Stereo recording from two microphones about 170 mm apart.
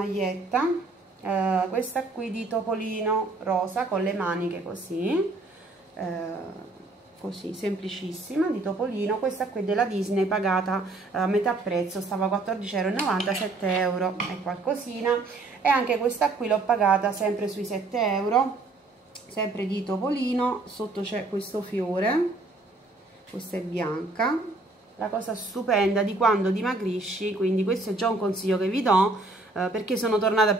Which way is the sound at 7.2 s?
Centre (ahead or behind).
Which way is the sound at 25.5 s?
Centre (ahead or behind).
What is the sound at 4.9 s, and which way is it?
Speech, 55° right (ahead or behind).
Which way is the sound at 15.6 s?
10° right (ahead or behind).